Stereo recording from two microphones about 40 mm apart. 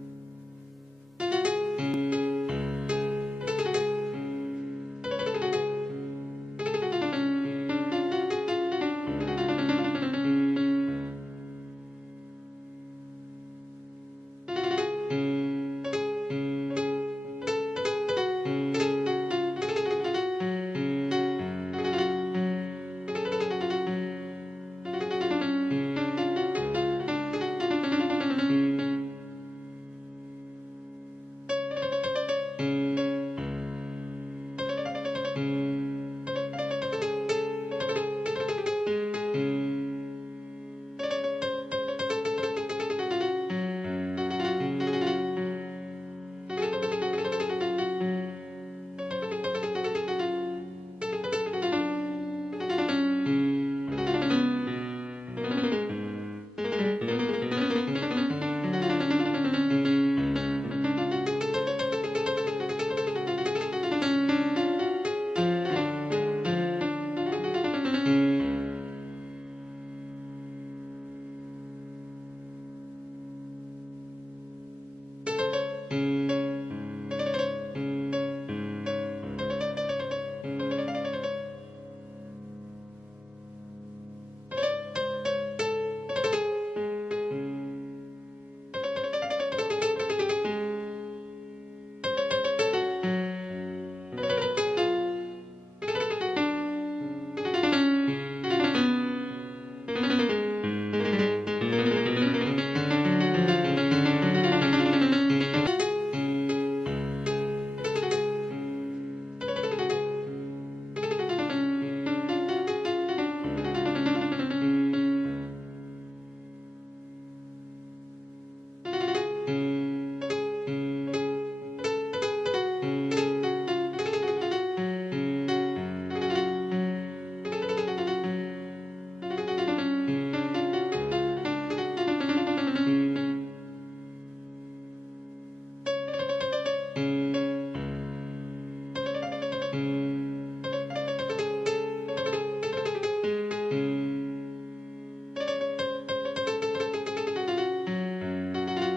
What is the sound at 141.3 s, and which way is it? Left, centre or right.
Music, centre.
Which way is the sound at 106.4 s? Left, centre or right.
Right.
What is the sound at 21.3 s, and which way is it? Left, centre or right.
Music, centre.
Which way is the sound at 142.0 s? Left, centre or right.
Right.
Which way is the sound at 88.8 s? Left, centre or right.
Right.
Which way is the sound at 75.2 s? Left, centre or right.
Right.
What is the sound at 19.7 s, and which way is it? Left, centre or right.
Music, centre.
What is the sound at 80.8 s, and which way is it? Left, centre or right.
Music, right.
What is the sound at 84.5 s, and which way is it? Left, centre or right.
Music, right.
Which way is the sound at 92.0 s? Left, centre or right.
Right.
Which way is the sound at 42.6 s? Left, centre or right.
Right.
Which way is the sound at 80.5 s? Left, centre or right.
Right.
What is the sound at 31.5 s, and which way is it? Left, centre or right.
Music, right.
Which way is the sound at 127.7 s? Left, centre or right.
Centre.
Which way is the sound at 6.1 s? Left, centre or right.
Right.